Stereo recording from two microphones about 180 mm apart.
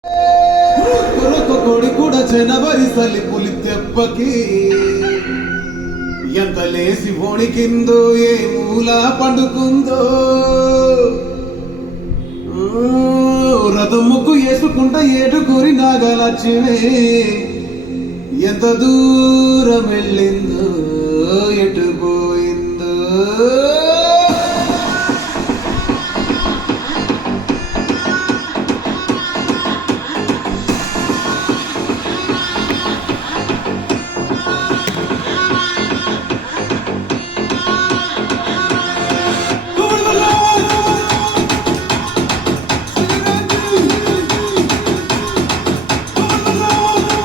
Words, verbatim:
కొడుకుడ జనవరి సలి పులి తెప్పకి ఎంత లేసి వణికిందో ఏ మూల పండుకుందో రథం ముక్కు వేసుకుంటా ఏడుకూరి నాగలక్ష్మి ఎంత దూరం వెళ్ళిందో ఎటు పోయిందో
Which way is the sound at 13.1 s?
15° left (ahead or behind).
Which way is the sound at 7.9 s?
20° left (ahead or behind).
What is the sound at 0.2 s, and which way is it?
Music, 25° left (ahead or behind).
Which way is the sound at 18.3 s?
20° left (ahead or behind).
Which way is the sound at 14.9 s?
15° left (ahead or behind).